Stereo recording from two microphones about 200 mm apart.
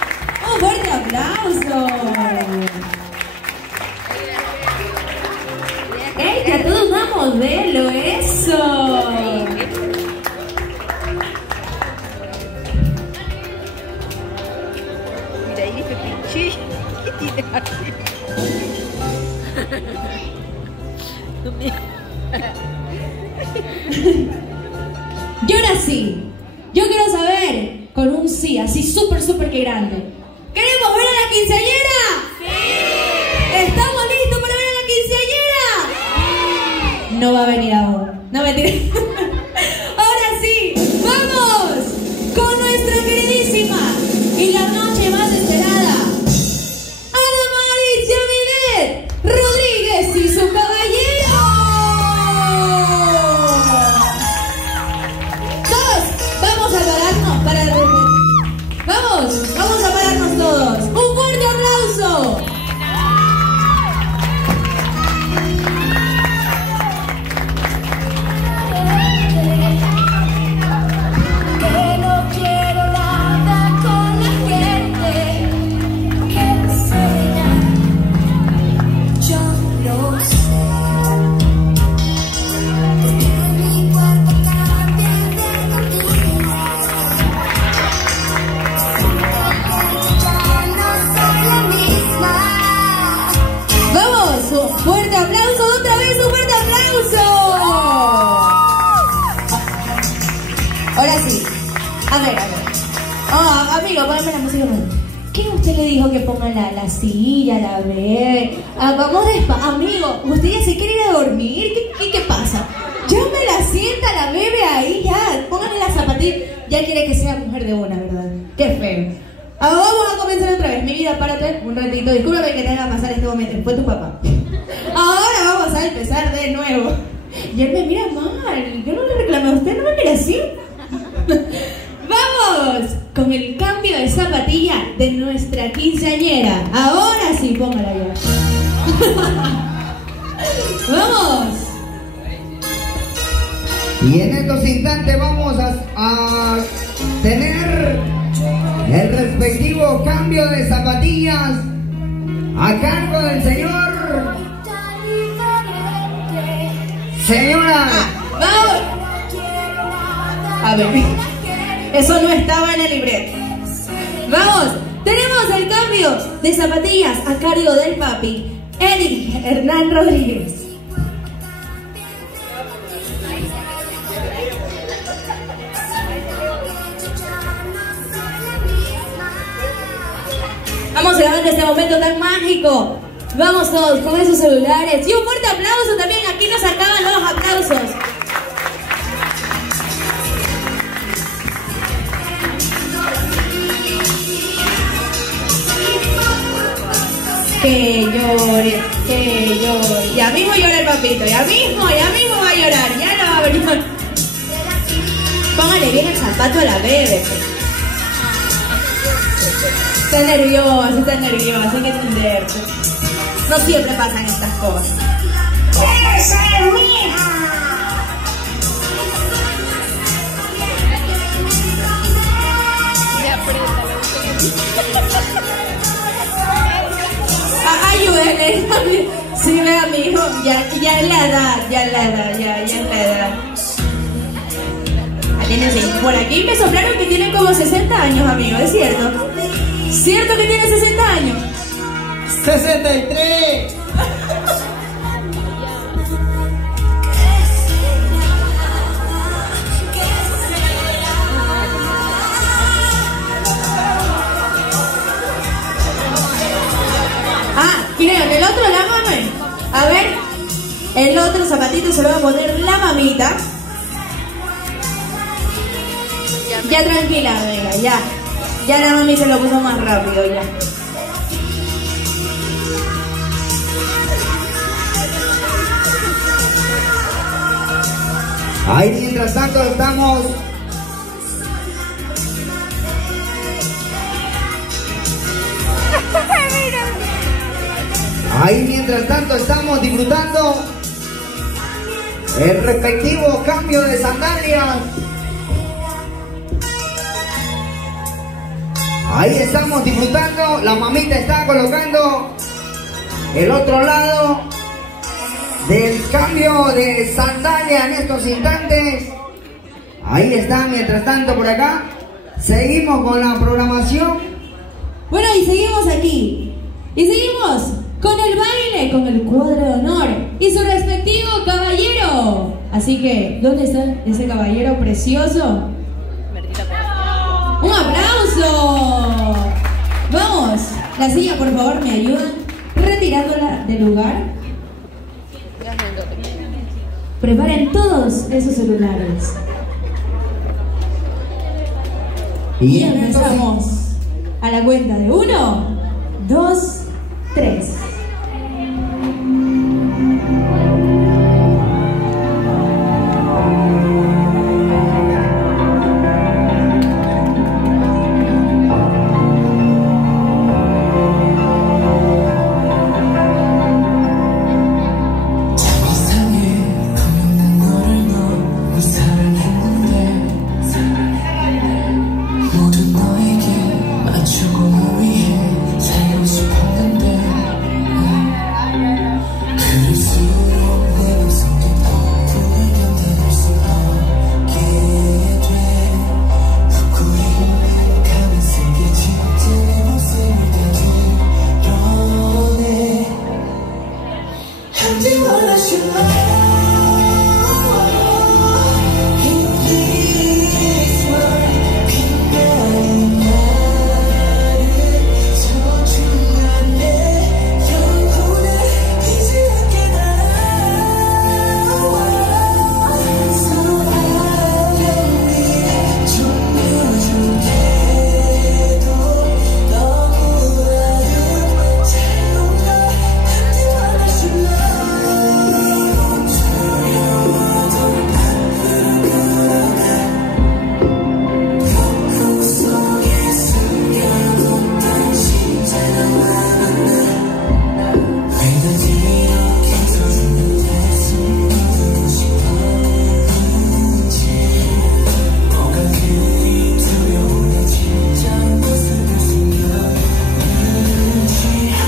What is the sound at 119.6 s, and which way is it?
Chuckle, 20° right (ahead or behind).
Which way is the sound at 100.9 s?
15° right (ahead or behind).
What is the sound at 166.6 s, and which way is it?
A woman's voice, 15° right (ahead or behind).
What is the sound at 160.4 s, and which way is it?
Speech, 20° right (ahead or behind).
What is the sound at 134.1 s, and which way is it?
A woman's voice, 15° right (ahead or behind).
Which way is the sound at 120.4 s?
20° right (ahead or behind).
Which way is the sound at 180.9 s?
15° right (ahead or behind).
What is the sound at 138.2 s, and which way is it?
Music, 20° right (ahead or behind).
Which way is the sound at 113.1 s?
20° right (ahead or behind).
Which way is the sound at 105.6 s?
20° right (ahead or behind).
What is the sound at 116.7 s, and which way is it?
A woman's voice, 20° right (ahead or behind).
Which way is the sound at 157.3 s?
20° right (ahead or behind).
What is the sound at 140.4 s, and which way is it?
Music, 20° right (ahead or behind).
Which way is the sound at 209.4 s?
20° right (ahead or behind).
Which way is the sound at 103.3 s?
20° right (ahead or behind).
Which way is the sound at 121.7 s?
20° right (ahead or behind).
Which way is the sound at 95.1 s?
20° right (ahead or behind).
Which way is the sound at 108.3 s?
20° right (ahead or behind).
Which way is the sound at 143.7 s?
20° right (ahead or behind).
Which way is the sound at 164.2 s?
15° right (ahead or behind).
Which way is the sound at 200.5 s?
20° right (ahead or behind).